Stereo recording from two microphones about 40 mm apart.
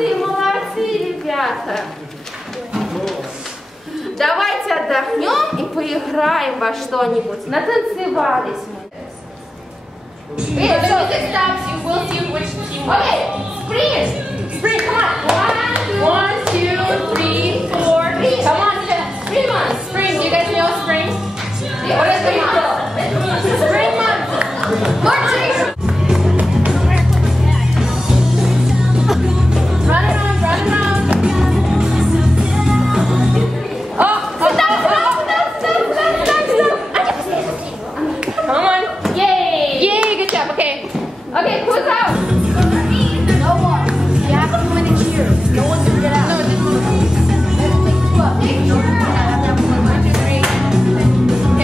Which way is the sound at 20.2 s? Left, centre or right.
Right.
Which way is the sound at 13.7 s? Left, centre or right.
Centre.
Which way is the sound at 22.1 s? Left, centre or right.
Centre.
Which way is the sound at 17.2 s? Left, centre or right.
Right.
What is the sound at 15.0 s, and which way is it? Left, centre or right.
A child's voice, centre.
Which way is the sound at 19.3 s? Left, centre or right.
Centre.